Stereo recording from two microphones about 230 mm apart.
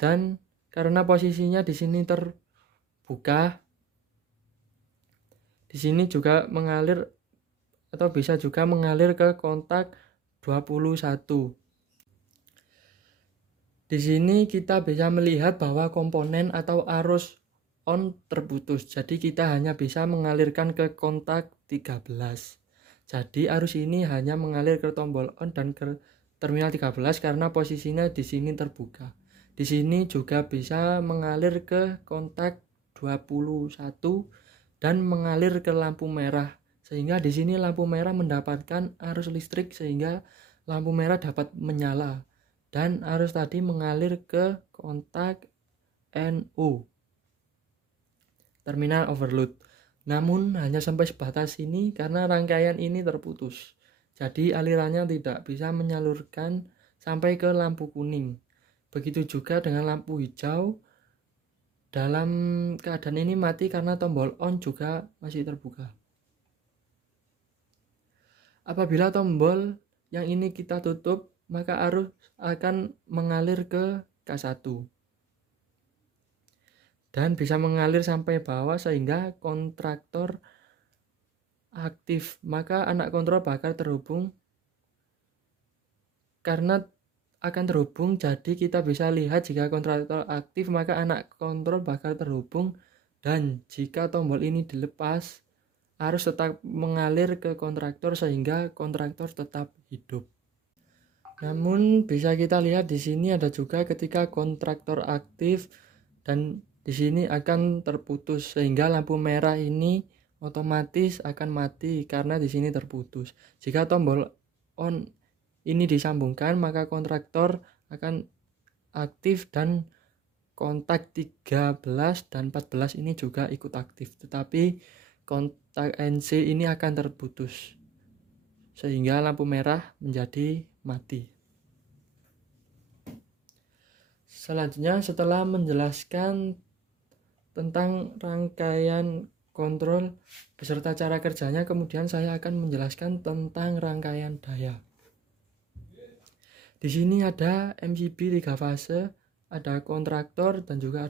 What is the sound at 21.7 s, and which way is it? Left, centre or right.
Speech, right.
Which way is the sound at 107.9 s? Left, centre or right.
Right.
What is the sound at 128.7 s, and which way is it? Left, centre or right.
Speech, right.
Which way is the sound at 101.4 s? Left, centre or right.
Right.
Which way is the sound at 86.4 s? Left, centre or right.
Right.